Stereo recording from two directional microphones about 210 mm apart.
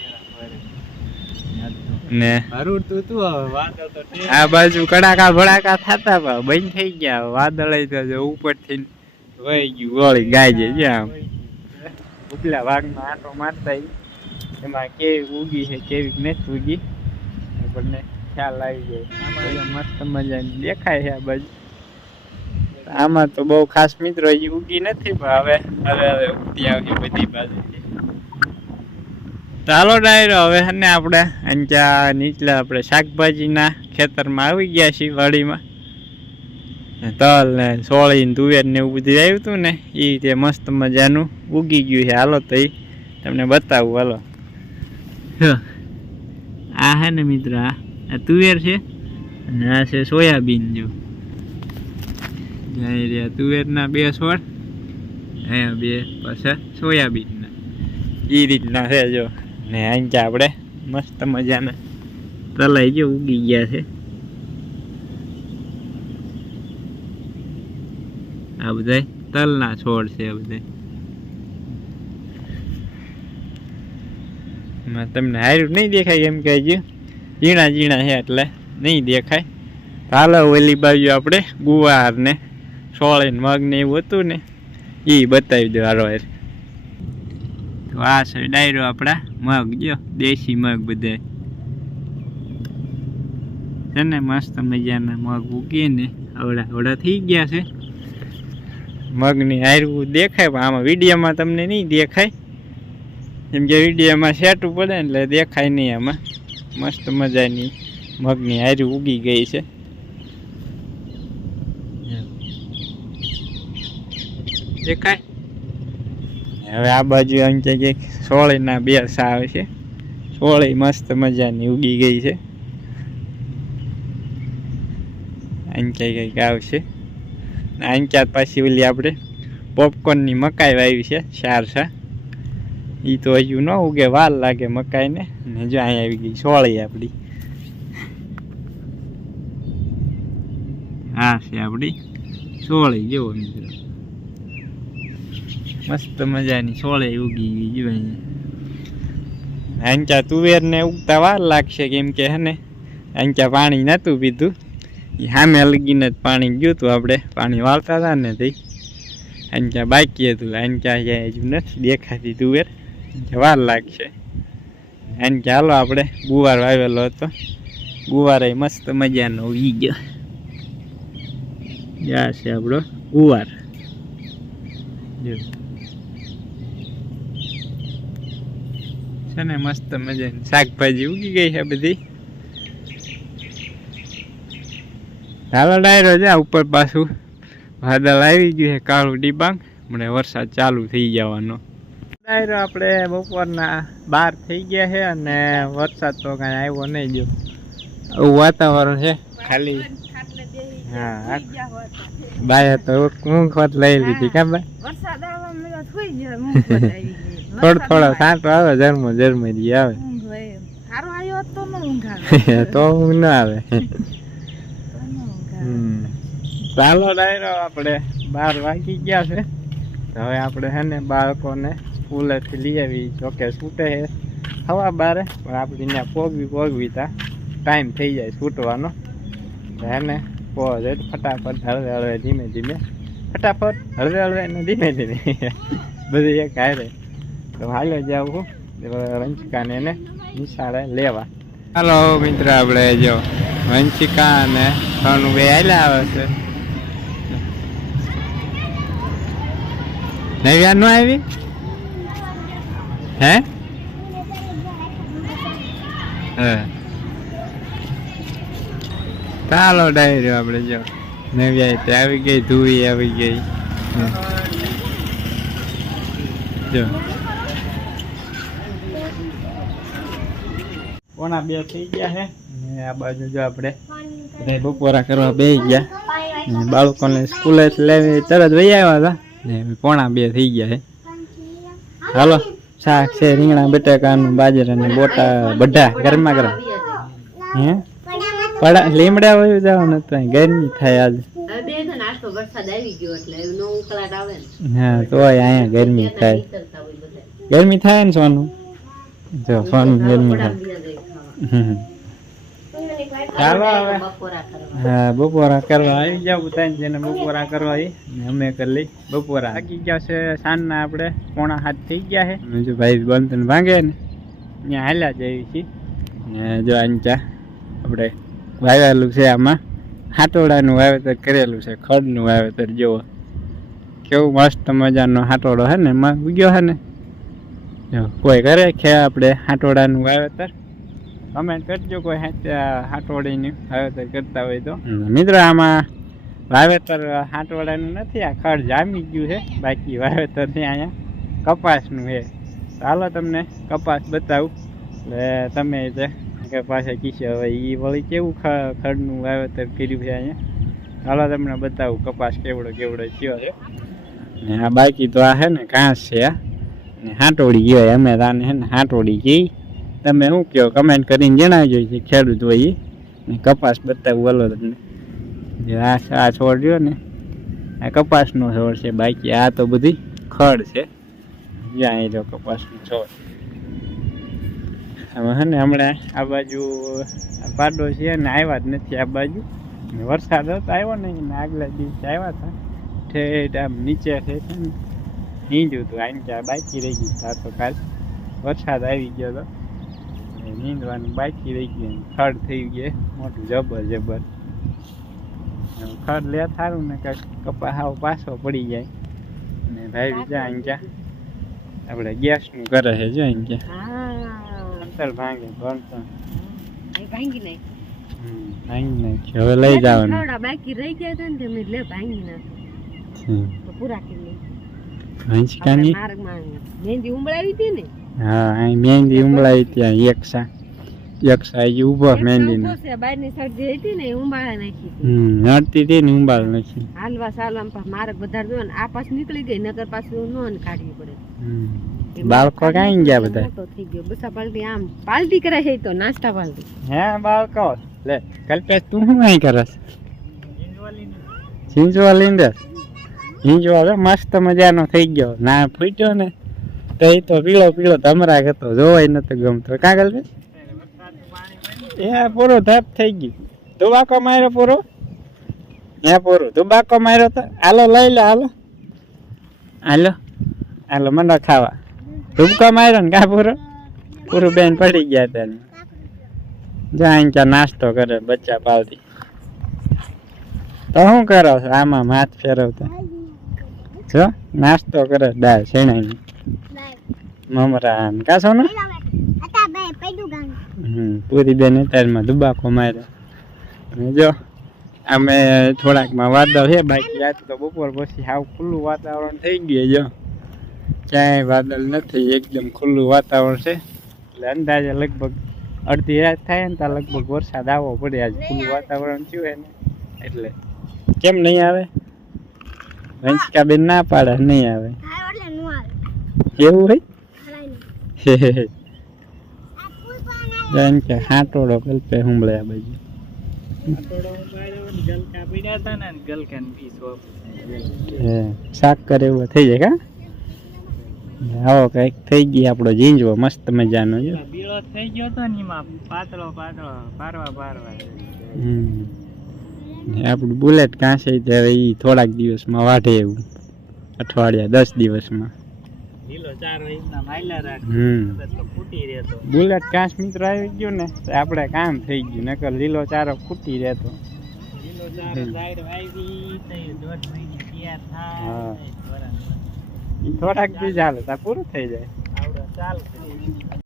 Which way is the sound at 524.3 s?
40° left (ahead or behind).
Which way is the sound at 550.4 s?
5° left (ahead or behind).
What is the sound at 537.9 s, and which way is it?
Speech, 15° right (ahead or behind).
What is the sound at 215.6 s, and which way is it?
Speech, centre (ahead or behind).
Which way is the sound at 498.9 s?
10° left (ahead or behind).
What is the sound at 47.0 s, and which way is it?
Speech, 5° left (ahead or behind).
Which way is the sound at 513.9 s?
45° left (ahead or behind).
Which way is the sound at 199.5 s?
40° right (ahead or behind).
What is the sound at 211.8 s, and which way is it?
Speech, 10° left (ahead or behind).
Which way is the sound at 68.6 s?
Centre (ahead or behind).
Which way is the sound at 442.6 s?
45° right (ahead or behind).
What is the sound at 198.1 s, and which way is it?
Speech, 15° right (ahead or behind).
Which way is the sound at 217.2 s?
10° left (ahead or behind).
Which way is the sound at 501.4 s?
15° right (ahead or behind).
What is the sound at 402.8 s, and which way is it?
A man's voice, 30° right (ahead or behind).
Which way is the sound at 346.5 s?
5° left (ahead or behind).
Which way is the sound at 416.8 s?
Centre (ahead or behind).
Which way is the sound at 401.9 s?
5° left (ahead or behind).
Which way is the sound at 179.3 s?
5° left (ahead or behind).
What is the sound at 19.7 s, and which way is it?
Speech, centre (ahead or behind).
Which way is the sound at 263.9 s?
10° right (ahead or behind).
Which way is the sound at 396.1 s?
10° left (ahead or behind).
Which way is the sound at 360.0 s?
15° right (ahead or behind).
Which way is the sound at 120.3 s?
20° right (ahead or behind).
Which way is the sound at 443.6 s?
25° right (ahead or behind).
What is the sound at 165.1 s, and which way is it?
A man's voice, 5° right (ahead or behind).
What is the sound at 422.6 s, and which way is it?
Speech, 55° right (ahead or behind).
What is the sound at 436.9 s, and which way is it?
Speech, 5° left (ahead or behind).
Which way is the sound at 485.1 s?
10° right (ahead or behind).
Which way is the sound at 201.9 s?
20° left (ahead or behind).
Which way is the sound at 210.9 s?
Centre (ahead or behind).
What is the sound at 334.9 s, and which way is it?
Speech, 20° right (ahead or behind).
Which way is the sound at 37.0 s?
5° right (ahead or behind).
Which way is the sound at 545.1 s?
40° left (ahead or behind).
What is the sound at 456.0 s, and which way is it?
Speech, 15° right (ahead or behind).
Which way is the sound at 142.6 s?
10° left (ahead or behind).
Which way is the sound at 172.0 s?
Centre (ahead or behind).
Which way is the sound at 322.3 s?
10° right (ahead or behind).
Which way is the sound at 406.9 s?
15° left (ahead or behind).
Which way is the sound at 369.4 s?
15° right (ahead or behind).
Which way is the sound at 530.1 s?
20° right (ahead or behind).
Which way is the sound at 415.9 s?
10° left (ahead or behind).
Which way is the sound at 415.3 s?
30° right (ahead or behind).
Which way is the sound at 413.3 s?
15° right (ahead or behind).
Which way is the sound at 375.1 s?
15° right (ahead or behind).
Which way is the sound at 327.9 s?
5° right (ahead or behind).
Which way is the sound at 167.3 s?
45° right (ahead or behind).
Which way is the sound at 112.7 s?
25° right (ahead or behind).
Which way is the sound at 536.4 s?
40° left (ahead or behind).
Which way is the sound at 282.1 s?
5° right (ahead or behind).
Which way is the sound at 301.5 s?
15° right (ahead or behind).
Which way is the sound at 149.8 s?
5° right (ahead or behind).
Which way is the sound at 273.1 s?
Centre (ahead or behind).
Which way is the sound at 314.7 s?
Centre (ahead or behind).